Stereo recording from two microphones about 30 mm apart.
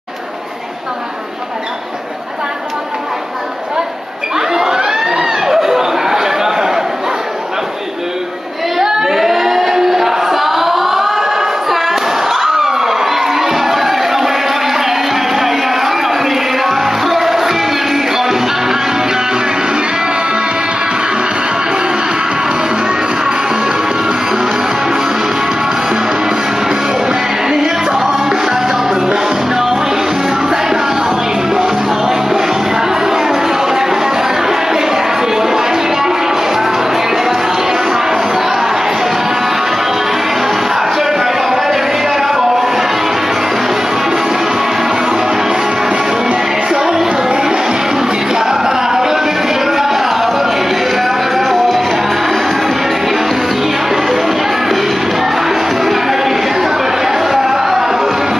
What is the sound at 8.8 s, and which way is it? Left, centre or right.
Singing, centre.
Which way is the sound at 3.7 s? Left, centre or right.
Centre.